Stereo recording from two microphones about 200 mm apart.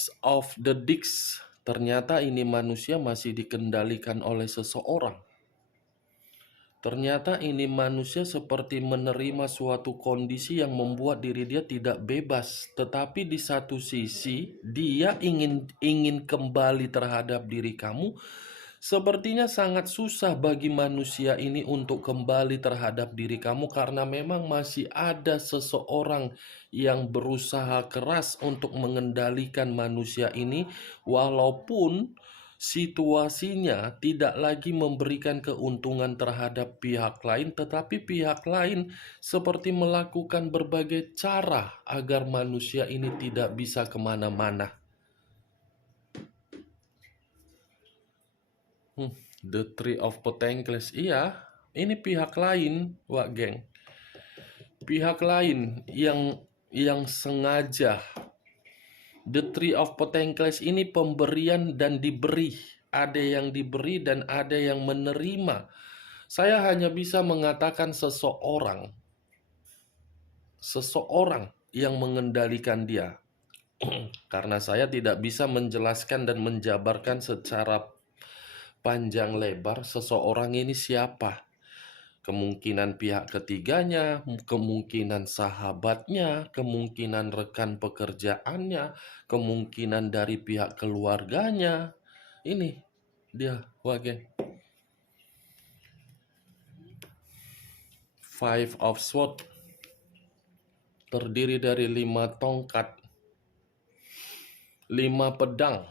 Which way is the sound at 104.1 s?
40° left (ahead or behind).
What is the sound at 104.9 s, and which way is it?
Speech, 45° left (ahead or behind).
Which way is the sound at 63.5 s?
45° left (ahead or behind).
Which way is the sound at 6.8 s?
45° left (ahead or behind).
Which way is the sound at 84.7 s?
45° left (ahead or behind).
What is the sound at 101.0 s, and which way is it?
Speech, 50° left (ahead or behind).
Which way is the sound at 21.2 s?
45° left (ahead or behind).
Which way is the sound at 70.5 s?
45° left (ahead or behind).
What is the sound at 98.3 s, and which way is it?
Speech, 55° left (ahead or behind).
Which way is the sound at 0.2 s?
55° left (ahead or behind).